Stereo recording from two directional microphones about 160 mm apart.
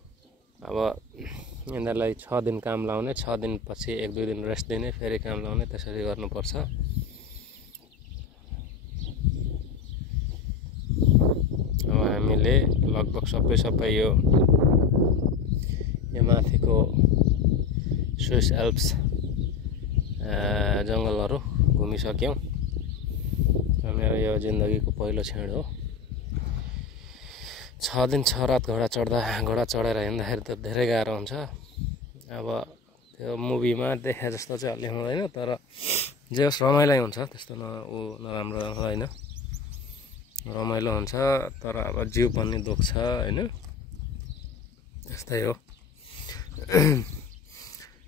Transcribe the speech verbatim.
अब यिनीहरूलाई छ दिन काम लाउने, छ दिन पछि एक दुई दिन रेस्ट दिने, फेरि काम लाउने, त्यसरी गर्नुपर्छ। अब हामीले लगभग सबै सबै यो यो माथिको स्विस एल्प्स जङ्गलहरू घुमिसक्यौँ। मेरो यो जिन्दगीको पहिलो क्षण हो। छ दिन छ रात घोडा चढ्दा घोडा चढेर हिँड्दाखेरि त धेरै गाह्रो हुन्छ। अब त्यो मुभीमा देखे जस्तो चाहिँ अलि हुँदैन, तर जे होस् रमाइलो हुन्छ, त्यस्तो न ऊ नराम्रो हुँदैन, रमाइलो हुन्छ। तर अब जिउ पनि दुख्छ होइन, त्यस्तै हो।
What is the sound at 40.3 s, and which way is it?
Speech, 25° left (ahead or behind).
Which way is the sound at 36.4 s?
25° left (ahead or behind).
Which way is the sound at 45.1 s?
20° left (ahead or behind).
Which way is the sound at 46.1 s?
25° left (ahead or behind).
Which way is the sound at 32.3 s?
Centre (ahead or behind).